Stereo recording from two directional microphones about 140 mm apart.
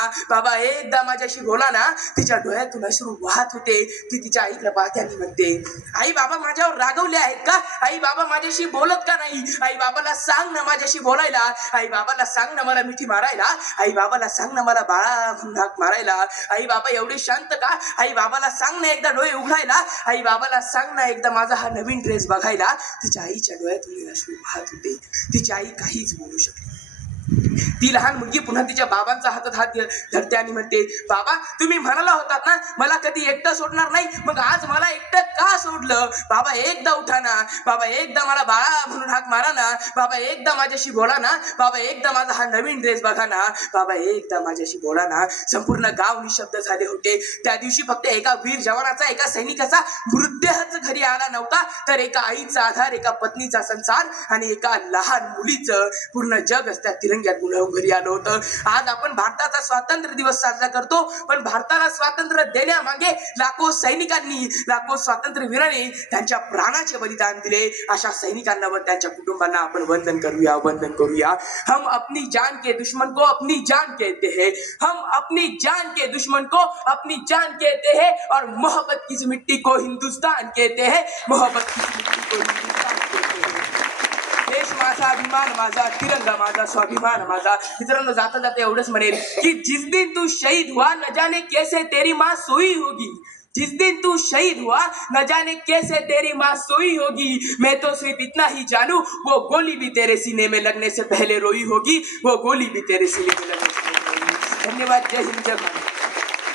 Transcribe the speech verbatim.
बाबा एकदा माझ्याशी बोला ना, तिच्या डोळ्यातून अश्रू वाहत होते. ती तिच्या आईला पाहत्यानी म्हणते, आई बाबा माझ्यावर रागवले आहेत का? आई बाबा माझ्याशी बोलत का नाही? आई बाबाला सांग ना माझ्याशी बोलायला. आई बाबाला सांग ना मला मिठी मारायला. आई बाबाला सांग ना मला बाळा हाक मारायला. आई बाबा एवढे शांत का? आई बाबाला सांग ना एकदा डोळे उघडायला. आई बाबाला सांग ना एकदा माझा हा नवीन ड्रेस बघायला. तिच्या आईच्या डोळ्यातून अश्रू वाहत होते. तिची आई काहीच बोलू शकली. ती लहान मुलगी पुन्हा तिच्या बाबांचा हातात हात धरते आणि म्हणते, बाबा तुम्ही म्हणाला होतात ना मला कधी एकटं सोडणार नाही, मग आज मला एकटं का सोडलं? बाबा एकदा उठा ना. बाबा एकदा मला बाळा म्हणून हाक मारा ना. बाबा एकदा माझ्याशी बोला ना. बाबा एकदा माझा हा नवीन ड्रेस बघा ना. बाबा एकदा माझ्याशी बोला ना. संपूर्ण गाव निशब्द झाले होते. त्या दिवशी फक्त एका वीर जवानाचा, एका सैनिकाचा मृतदेहच घरी आला नव्हता, तर एका आईचा आधार, एका पत्नीचा संसार आणि एका लहान मुलीचं पूर्ण जग त्या तिरंग्यात गुंडाळून घरी आलं होतं. आज आपण भारताचा स्वातंत्र्य दिवस साजरा करतो, पण भारताला स्वातंत्र्य देण्यामागे लाखो सैनिकांनी, लाखो स्वातंत्र्यवीरांनी त्यांच्या प्राणाचे बलिदान दिले. अशा सैनिकांना व त्यांच्या कुटुंबांना आपण वंदन करूया, वंदन करूया. हम अपनी जान के दुश्मन को अपनी जान कहते हैं. हम अपनी जान के दुश्मन को अपनी जान कहते हैं और मोहब्बत की मिट्टी को हिंदुस्तान कहते हैं. मोहब्बत की मिट्टी को हिंदुस्तान कहते हैं. देश माझा, अभिमान माझा, तिरंगा माझा, स्वाभिमान माझा. मित्रांनो, जाता जाता एवढंच म्हणेल की जिस दिन तू शहीद हुआ न जाने कैसे तेरी माँ सोई होगी. जिस दिन तू शहीद हुआ न जाने कैसे तेरी माँ सोई होगी. मैं तो सिर्फ इतना ही जानू, वो गोली भी तेरे सीने में लगने से पहले रोई होगी. वो गोली भी तेरे सीने में लगने से पहले रोई होगी. धन्यवाद. जय हिंद, जय भारत.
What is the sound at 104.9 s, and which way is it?
Speech, 20° left (ahead or behind).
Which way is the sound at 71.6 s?
25° left (ahead or behind).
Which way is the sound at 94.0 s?
20° left (ahead or behind).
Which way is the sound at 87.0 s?
20° left (ahead or behind).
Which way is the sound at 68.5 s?
20° left (ahead or behind).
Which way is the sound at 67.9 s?
40° left (ahead or behind).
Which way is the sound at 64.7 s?
25° left (ahead or behind).